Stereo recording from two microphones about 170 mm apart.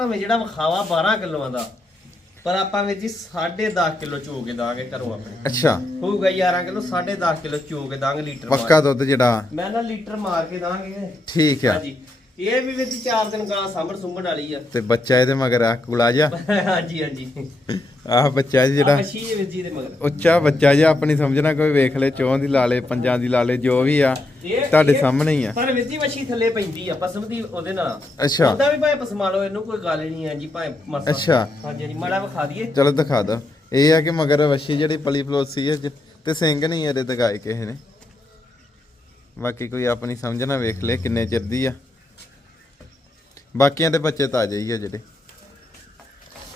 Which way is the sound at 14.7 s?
25° left (ahead or behind).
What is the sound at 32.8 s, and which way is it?
A man's voice, 25° left (ahead or behind).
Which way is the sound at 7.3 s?
Centre (ahead or behind).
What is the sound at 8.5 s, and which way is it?
A man's voice, 20° left (ahead or behind).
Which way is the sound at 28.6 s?
Centre (ahead or behind).